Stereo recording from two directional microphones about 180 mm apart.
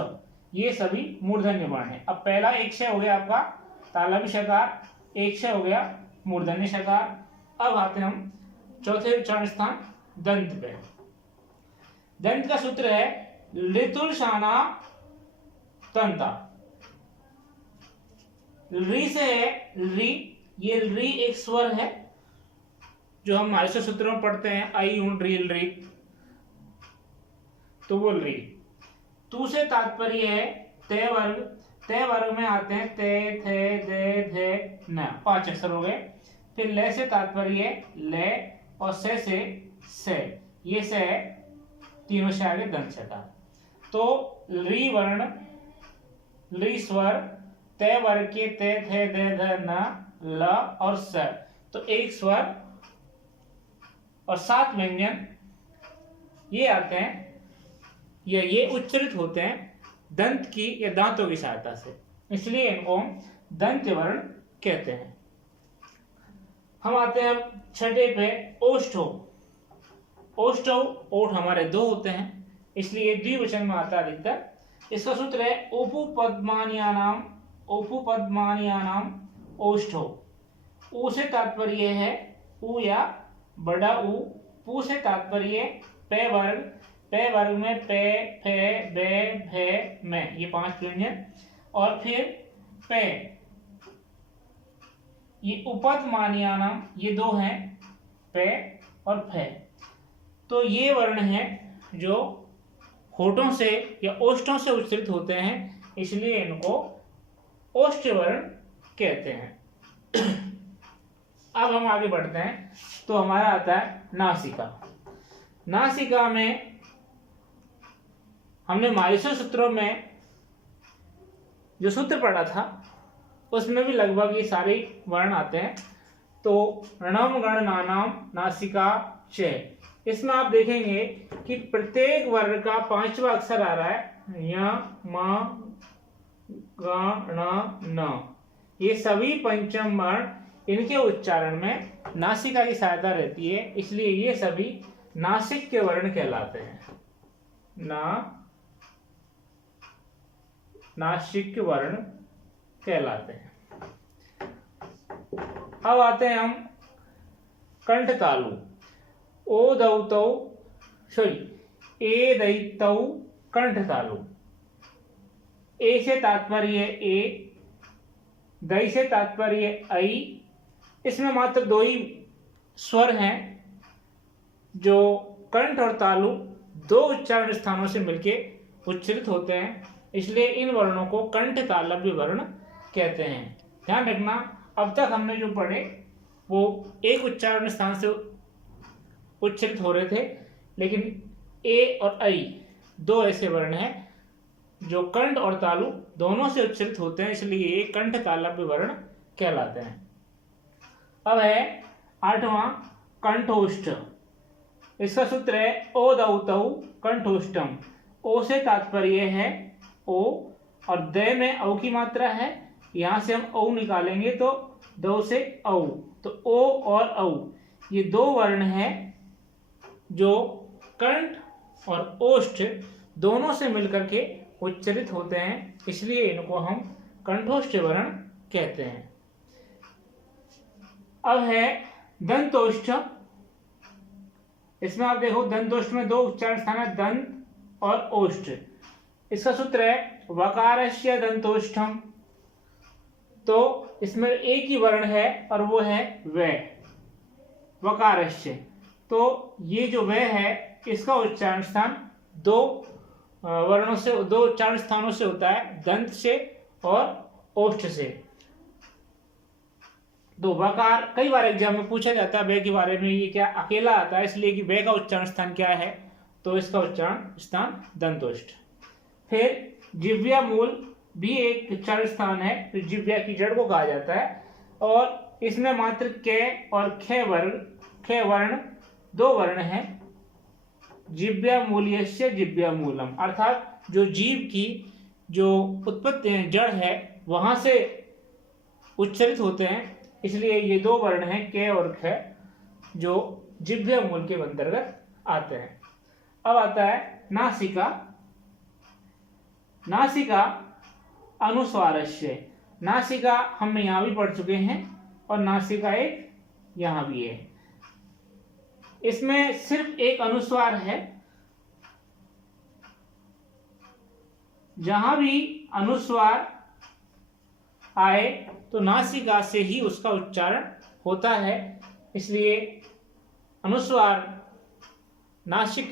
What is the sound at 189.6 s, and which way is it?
Speech, 30° right (ahead or behind).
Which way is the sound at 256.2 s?
35° right (ahead or behind).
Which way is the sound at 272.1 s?
5° right (ahead or behind).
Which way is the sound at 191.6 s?
30° right (ahead or behind).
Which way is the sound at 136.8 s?
10° right (ahead or behind).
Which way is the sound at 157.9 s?
20° right (ahead or behind).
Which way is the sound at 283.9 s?
25° right (ahead or behind).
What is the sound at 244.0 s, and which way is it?
A man's voice, 20° right (ahead or behind).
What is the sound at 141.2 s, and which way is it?
Speech, 25° right (ahead or behind).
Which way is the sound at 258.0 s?
25° right (ahead or behind).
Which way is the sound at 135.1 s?
10° right (ahead or behind).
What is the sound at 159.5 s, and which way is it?
Speech, 25° right (ahead or behind).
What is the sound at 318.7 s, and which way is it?
Speech, 30° right (ahead or behind).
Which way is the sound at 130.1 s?
10° right (ahead or behind).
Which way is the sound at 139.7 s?
10° right (ahead or behind).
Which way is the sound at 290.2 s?
10° right (ahead or behind).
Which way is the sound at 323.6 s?
30° right (ahead or behind).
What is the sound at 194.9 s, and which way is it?
A woman's voice, 30° right (ahead or behind).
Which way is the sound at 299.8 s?
5° right (ahead or behind).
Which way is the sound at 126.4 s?
10° right (ahead or behind).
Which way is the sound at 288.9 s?
35° right (ahead or behind).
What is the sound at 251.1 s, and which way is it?
A man's voice, 10° right (ahead or behind).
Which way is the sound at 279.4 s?
10° right (ahead or behind).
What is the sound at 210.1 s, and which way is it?
Speech, 5° right (ahead or behind).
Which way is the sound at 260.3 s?
10° right (ahead or behind).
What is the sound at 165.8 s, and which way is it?
A woman's voice, 10° right (ahead or behind).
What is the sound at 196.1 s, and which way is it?
Speech, 40° right (ahead or behind).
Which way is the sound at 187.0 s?
45° right (ahead or behind).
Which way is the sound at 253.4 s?
30° right (ahead or behind).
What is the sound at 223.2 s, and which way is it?
Speech, 20° right (ahead or behind).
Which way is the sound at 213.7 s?
10° right (ahead or behind).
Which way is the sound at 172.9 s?
30° right (ahead or behind).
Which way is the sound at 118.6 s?
30° right (ahead or behind).